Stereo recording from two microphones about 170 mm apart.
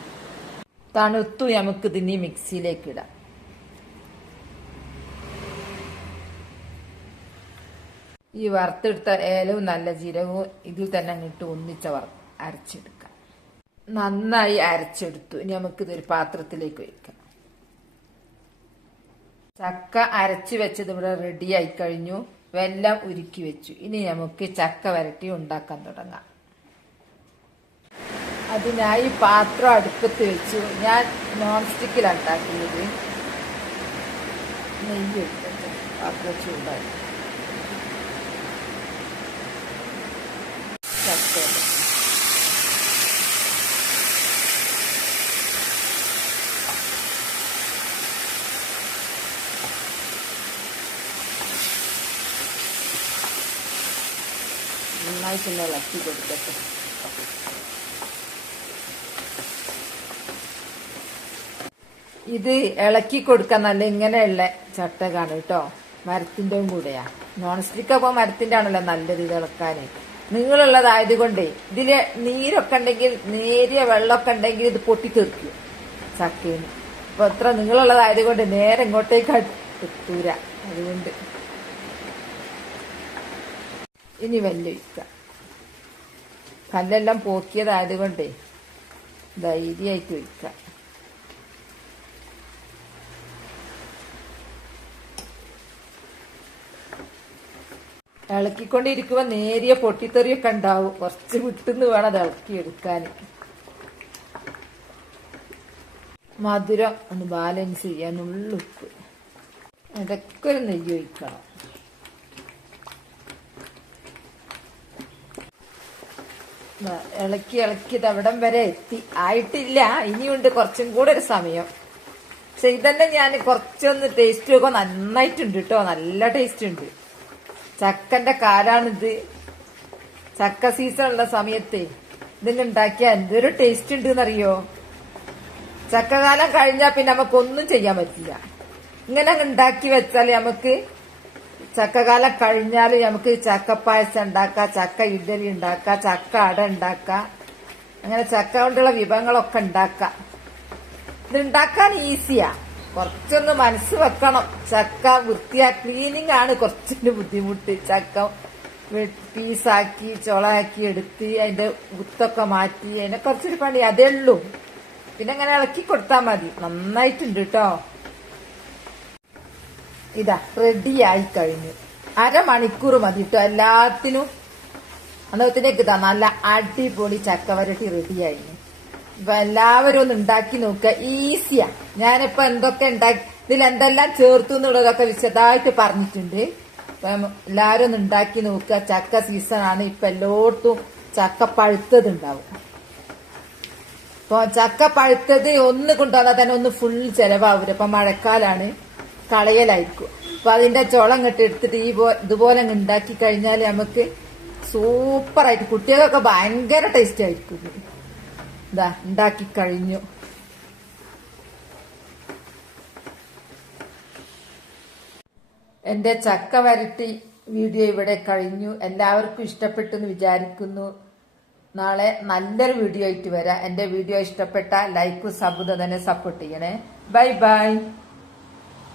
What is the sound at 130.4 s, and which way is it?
A woman's voice, 10° right (ahead or behind).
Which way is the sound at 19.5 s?
Centre (ahead or behind).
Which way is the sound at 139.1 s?
15° right (ahead or behind).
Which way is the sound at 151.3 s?
15° right (ahead or behind).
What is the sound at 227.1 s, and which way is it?
A woman's voice, 15° left (ahead or behind).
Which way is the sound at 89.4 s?
15° right (ahead or behind).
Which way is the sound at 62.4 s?
15° right (ahead or behind).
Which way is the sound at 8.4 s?
Centre (ahead or behind).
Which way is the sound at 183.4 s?
20° right (ahead or behind).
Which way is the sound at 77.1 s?
10° right (ahead or behind).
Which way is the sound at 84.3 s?
15° right (ahead or behind).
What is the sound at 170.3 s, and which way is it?
A woman's voice, 15° right (ahead or behind).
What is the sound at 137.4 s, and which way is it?
A woman's voice, 15° right (ahead or behind).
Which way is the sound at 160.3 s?
15° right (ahead or behind).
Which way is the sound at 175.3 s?
20° right (ahead or behind).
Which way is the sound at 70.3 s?
15° right (ahead or behind).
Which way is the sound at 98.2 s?
10° right (ahead or behind).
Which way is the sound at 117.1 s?
10° right (ahead or behind).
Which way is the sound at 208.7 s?
20° right (ahead or behind).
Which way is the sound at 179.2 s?
20° right (ahead or behind).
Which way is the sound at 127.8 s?
15° right (ahead or behind).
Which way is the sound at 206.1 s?
25° right (ahead or behind).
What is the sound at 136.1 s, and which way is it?
A woman's voice, 15° right (ahead or behind).